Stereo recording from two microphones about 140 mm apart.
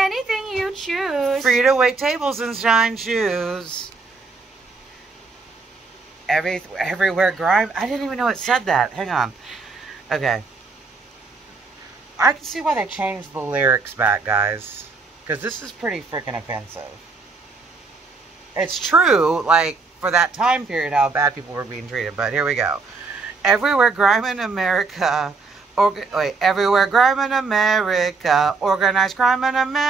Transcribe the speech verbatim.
Anything you choose. Free to wait tables and shine shoes. Every, everywhere grime. I didn't even know it said that. Hang on. Okay. I can see why they changed the lyrics back, guys. Because this is pretty freaking offensive. It's true, like, for that time period, how bad people were being treated. But here we go. Everywhere grime in America. Orga wait, everywhere grime in America. Organized crime in America.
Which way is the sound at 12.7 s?
10° right (ahead or behind).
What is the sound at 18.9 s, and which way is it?
Speech, 5° right (ahead or behind).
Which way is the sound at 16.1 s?
20° right (ahead or behind).